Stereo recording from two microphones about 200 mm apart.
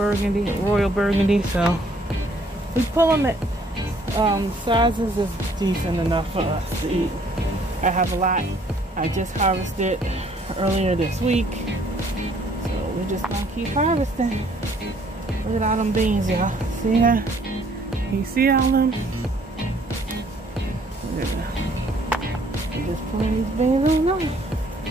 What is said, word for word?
Burgundy, royal burgundy, so we pull them at um, sizes that's decent enough for us to eat. I have a lot. I just harvested earlier this week, so we're just gonna keep harvesting. Look at all them beans, y'all. See that? You see all them? Look at that. We're just pulling these beans on up.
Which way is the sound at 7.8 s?
40° right (ahead or behind).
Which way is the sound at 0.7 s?
Centre (ahead or behind).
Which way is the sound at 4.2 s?
20° right (ahead or behind).